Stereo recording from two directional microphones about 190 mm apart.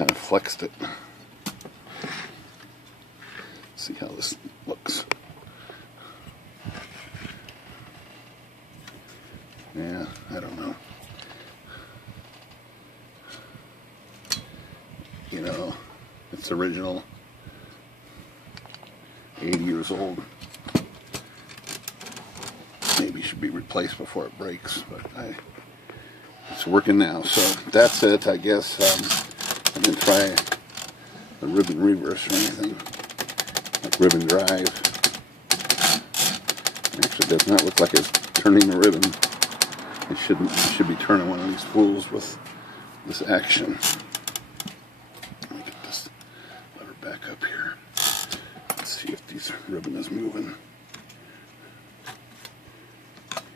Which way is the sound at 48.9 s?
20° left (ahead or behind).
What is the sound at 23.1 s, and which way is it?
Speech, 20° left (ahead or behind).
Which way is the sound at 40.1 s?
20° left (ahead or behind).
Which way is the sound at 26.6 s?
25° left (ahead or behind).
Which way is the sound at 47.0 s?
25° left (ahead or behind).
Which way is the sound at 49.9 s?
20° left (ahead or behind).